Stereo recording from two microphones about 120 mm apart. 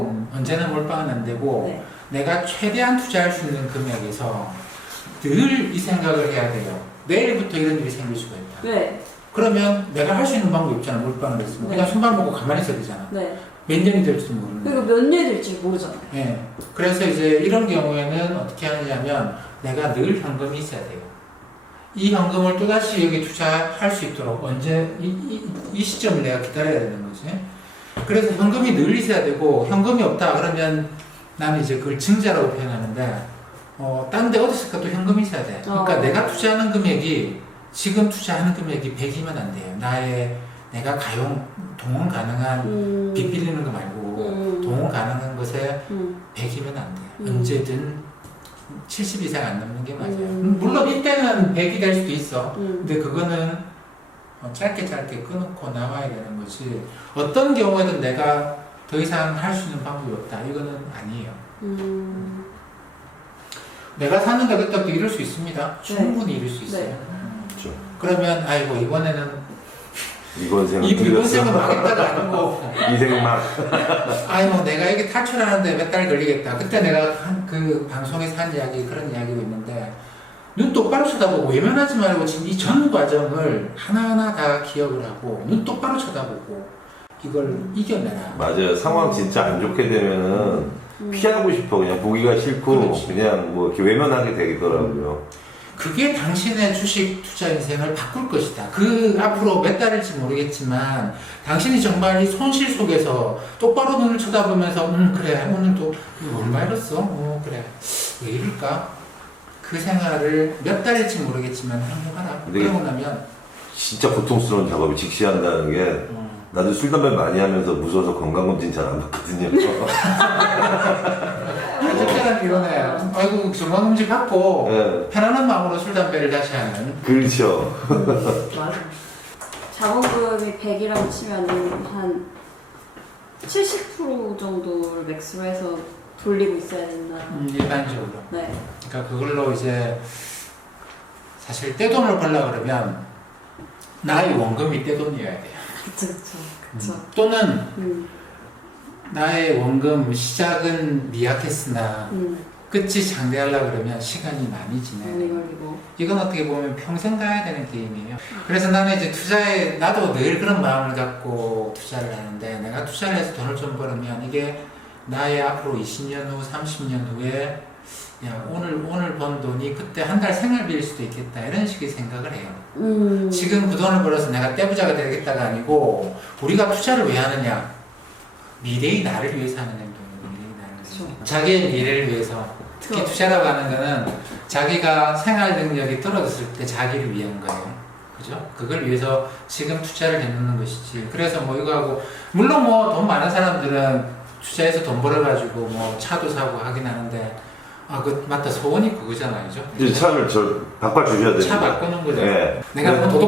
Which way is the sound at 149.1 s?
10° right (ahead or behind).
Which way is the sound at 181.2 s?
5° right (ahead or behind).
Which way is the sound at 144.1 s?
Centre (ahead or behind).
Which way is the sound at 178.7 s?
Centre (ahead or behind).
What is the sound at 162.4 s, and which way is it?
Speech, centre (ahead or behind).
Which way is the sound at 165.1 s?
Centre (ahead or behind).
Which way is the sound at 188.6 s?
Centre (ahead or behind).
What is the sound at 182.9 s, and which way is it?
Speech, centre (ahead or behind).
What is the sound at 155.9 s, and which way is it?
A man's voice, 5° left (ahead or behind).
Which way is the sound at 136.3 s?
50° left (ahead or behind).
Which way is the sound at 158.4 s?
Centre (ahead or behind).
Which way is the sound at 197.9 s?
Centre (ahead or behind).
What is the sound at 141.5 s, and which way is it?
A man's voice, centre (ahead or behind).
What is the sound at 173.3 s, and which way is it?
Speech, centre (ahead or behind).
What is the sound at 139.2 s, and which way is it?
A man's voice, centre (ahead or behind).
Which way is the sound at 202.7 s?
Centre (ahead or behind).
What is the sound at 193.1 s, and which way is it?
Speech, 5° left (ahead or behind).